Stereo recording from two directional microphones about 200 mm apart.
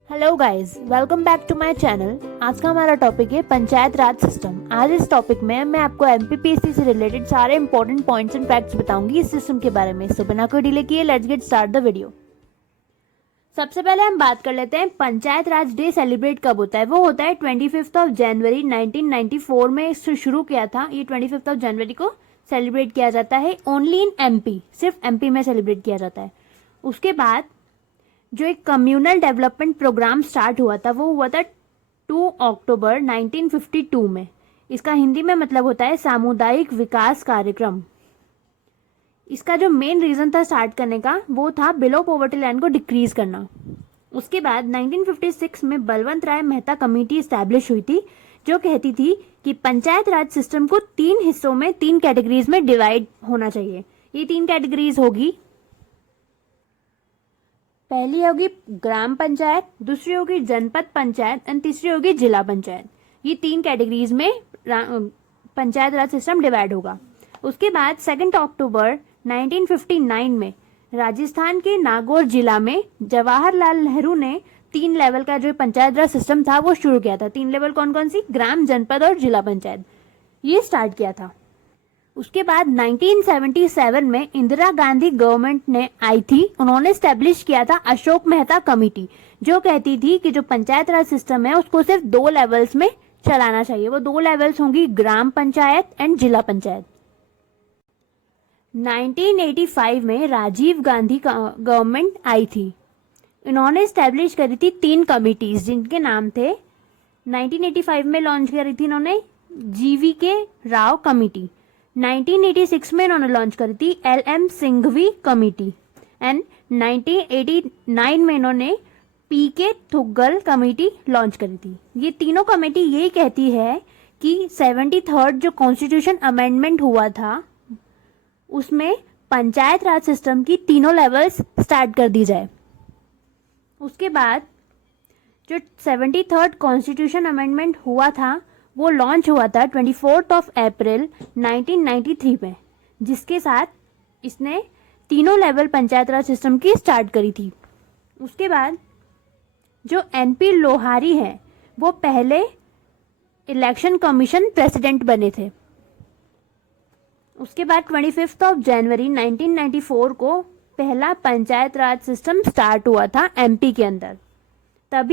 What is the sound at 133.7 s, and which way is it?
Speech, 45° right (ahead or behind).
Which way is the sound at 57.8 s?
20° right (ahead or behind).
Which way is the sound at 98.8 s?
40° right (ahead or behind).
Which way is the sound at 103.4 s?
45° right (ahead or behind).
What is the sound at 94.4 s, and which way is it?
A woman's voice, 40° right (ahead or behind).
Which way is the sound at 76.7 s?
45° right (ahead or behind).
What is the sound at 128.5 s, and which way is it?
Speech, 45° right (ahead or behind).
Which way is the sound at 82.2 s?
35° right (ahead or behind).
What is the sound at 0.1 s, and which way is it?
A woman's voice, 30° right (ahead or behind).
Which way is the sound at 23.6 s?
25° right (ahead or behind).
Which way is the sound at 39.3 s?
45° right (ahead or behind).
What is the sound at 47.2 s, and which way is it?
A woman's voice, 40° right (ahead or behind).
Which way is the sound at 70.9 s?
45° right (ahead or behind).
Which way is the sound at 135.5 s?
45° right (ahead or behind).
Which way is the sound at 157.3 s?
45° right (ahead or behind).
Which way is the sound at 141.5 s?
45° right (ahead or behind).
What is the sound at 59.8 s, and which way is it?
Speech, 45° right (ahead or behind).